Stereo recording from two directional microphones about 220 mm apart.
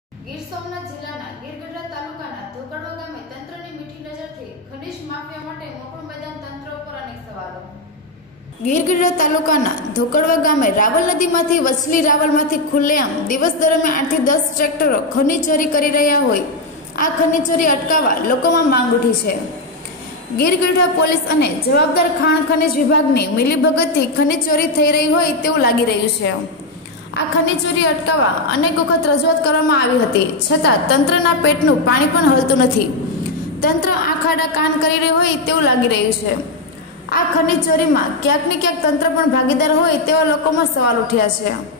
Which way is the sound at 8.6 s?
35° left (ahead or behind).